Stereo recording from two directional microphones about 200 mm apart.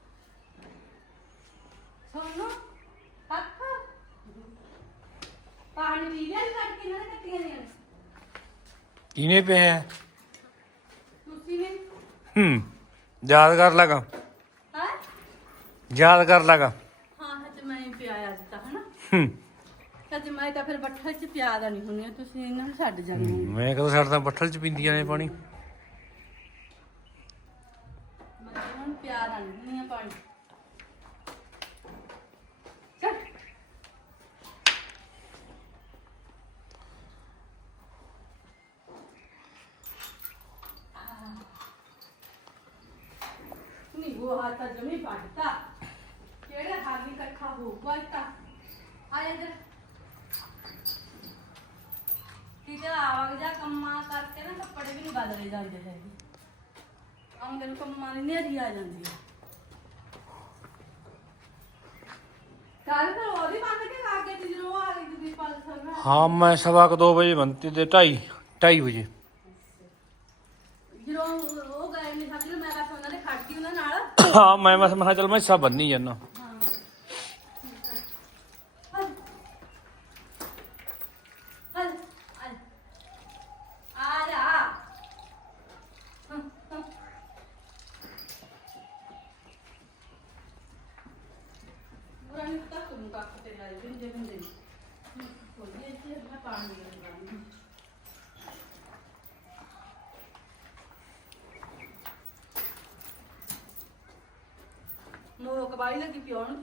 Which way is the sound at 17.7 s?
Centre (ahead or behind).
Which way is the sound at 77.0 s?
25° right (ahead or behind).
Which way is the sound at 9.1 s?
20° right (ahead or behind).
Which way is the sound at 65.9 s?
20° right (ahead or behind).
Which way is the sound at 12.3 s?
15° right (ahead or behind).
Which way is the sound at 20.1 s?
Centre (ahead or behind).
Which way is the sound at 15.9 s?
15° right (ahead or behind).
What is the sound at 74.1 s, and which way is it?
A man's voice, 30° right (ahead or behind).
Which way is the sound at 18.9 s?
15° right (ahead or behind).